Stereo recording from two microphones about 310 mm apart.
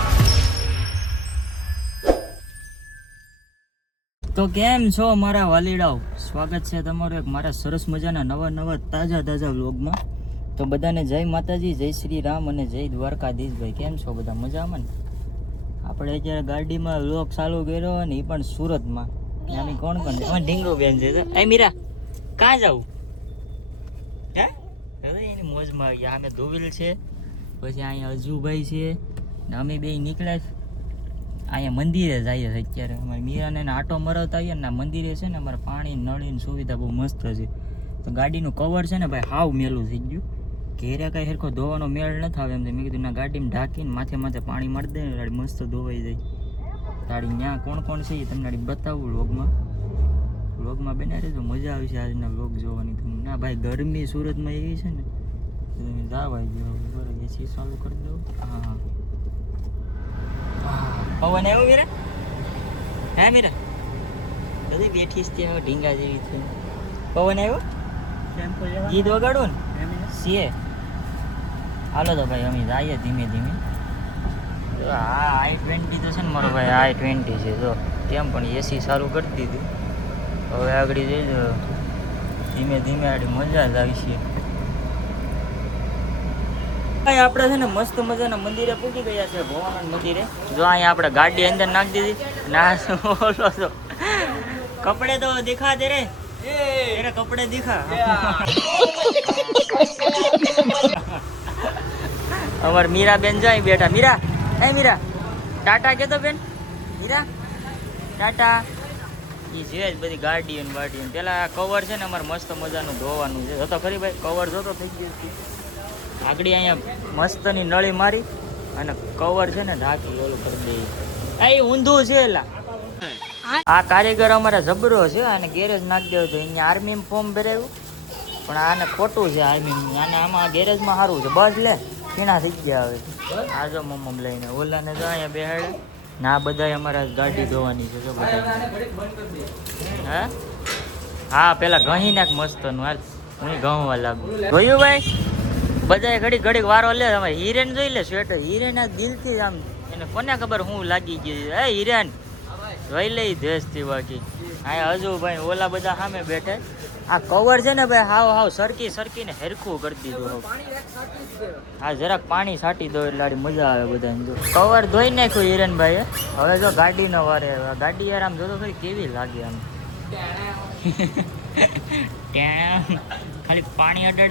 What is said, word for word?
તો કેમ છો મારા વાલીડાઓ, સ્વાગત છે તમારું એક મારા સરસ મજાના નવા નવા તાજા તાજા વ્લોગમાં. તો બધાને જય માતાજી, જય શ્રી રામ અને જય દ્વારકાધીશ. ભાઈ કેમ છો બધા, મજામાં ને? આપણે અત્યારે ગાડીમાં વ્લોગ ચાલુ કર્યો અને એ પણ સુરતમાં. ત્યાંની કોણ કોણ છે? ઢીંગરો બેન છે. એ મીરા કાં જાવું? હે હવે એની મોજમાં આવી ગયા. અમે ધોવિલ છે, પછી અહીંયા અજુભાઈ છે ને અમે બે નીકળ્યા અહીંયા મંદિરે જઈએ છીએ અત્યારે. અમારે મીરાને આટો મરાવતા આવીએ ને મંદિરે છે ને અમારે પાણી નળીની સુવિધા બહુ મસ્ત છે. તો ગાડીનું કવર છે ને ભાઈ હાવ મેલું થઈ ગયું, ઘેરે કાંઈ સરખો ધોવાનો મેળ ન થાય એમ. મેં કીધું ના ગાડીમાં ઢાંકીને માથે માથે પાણી મારી દે ને ગાડી મસ્ત ધોવાઈ જાય. ગાડી ત્યાં કોણ કોણ છે એ તમને બતાવું વ્લોગમાં. વ્લોગમાં બનાવી રહેજો, મજા આવશે આજના વ્લોગ જોવાની તમને. ના ભાઈ ગરમી સુરતમાં એવી છે ને તમે જાવ આવી ગયો. બરાબર એસી ચાલુ કરી દો. હા પવન એવું મીરા? હે મીરા બધી બેઠી જ ત્યાં ઢીંગા જેવી છે. પવન આવ્યો? ગીત વગાડવું ને સીએ. હાલો તો ભાઈ અમે જઈએ ધીમે ધીમે. હા આઈ ટ્વેન્ટી તો છે ને મારો ભાઈ, આઈ ટ્વેન્ટી છે જો કેમ પણ એસી સારું કરી દીધું. હવે આગળ જઈજો ધીમે ધીમે, આગળ મજા જ આવી છે. આપણે છે ને મસ્ત મજાના મંદિરે પૂકી ગયા છે, ભવાનંદ મંદિરે. જો અહીંયા આપણે ગાડી અંદર નાખી દીધી. ના ઓલો તો કપડે તો દિખા દે રે, તેરે કપડે દિખા. અમાર મીરા બેન જાય બેટા. મીરા એ મીરા ટાટા કેતો બેન. મીરા ટાટા. એ છે જ બધી ગાડી ને બાડી. પેલા કવર છે ને અમારે મસ્ત મજાનું ધોવાનું છે. જોતો ખરી ભાઈ કવર જોતો થઈ ગયું છે. આગળ અહીંયા મસ્તની નળી મારી અને કવર છે ને ઢાંકી ઓલું કરી દઈએ. આ ઊંધું છે એલા. આ કારીગર અમારા જબરો છે, આને ગેરેજ નાખી દેવું. તો અહીંયા આર્મી ફોર્મ ભરાયું પણ આને ખોટું છે આર્મી. આને આમાં ગેરેજમાં સારું છે. બસ લે પીણા થઈ ગયા હવે. આ જો મમ્મ લઈને ઓલાને જો અહીંયા બેહાડે ને આ બધા અમારા ગાડી ધોવાની છે. જો બધા હા હા પેલા ઘહી નાખ મસ્તનું. હાલ હું ઘઉંવા લાગુ. જોયું ભાઈ બધા ઘડીક ઘડીક વારો લે. તમે હિરેન જોઈ લે સ્વેટર. હિરેન આ દિલથી આમ એને કોને ખબર હું લાગી ગઈ. એ હિરેન જોઈ લઈ દેશથી. બાકી હા હજુ ભાઈ ઓલા બધા સામે બેઠે. આ કવર છે ને ભાઈ હાવ હાવ સરકી સરકીને હેરખું કરી દીધું. હા જરાક પાણી છાંટી દો એટલે મજા આવે બધાને. જો કવર ધોઈ નાખ્યું હિરેનભાઈએ. હવે જો ગાડીનો વારે. ગાડી યાર આમ જોતો ખરી કેવી લાગે આમ. ત્યાં ખાલી પાણી અડાડે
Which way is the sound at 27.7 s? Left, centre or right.
Centre.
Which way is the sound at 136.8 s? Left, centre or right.
Centre.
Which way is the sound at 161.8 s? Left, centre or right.
Centre.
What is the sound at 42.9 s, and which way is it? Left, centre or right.
Speech, right.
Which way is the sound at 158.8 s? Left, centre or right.
Centre.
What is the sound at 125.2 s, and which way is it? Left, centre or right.
Speech, centre.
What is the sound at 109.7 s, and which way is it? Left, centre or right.
Speech, centre.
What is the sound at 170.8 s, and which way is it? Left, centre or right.
Speech, centre.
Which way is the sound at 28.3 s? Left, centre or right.
Right.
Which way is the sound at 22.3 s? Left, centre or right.
Centre.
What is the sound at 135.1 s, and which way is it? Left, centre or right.
Speech, centre.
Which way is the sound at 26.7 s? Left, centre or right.
Left.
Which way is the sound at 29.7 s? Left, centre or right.
Centre.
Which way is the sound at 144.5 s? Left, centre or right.
Centre.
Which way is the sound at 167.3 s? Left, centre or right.
Centre.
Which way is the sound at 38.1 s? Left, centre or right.
Right.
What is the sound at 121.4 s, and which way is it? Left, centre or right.
Speech, centre.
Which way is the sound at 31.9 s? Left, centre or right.
Right.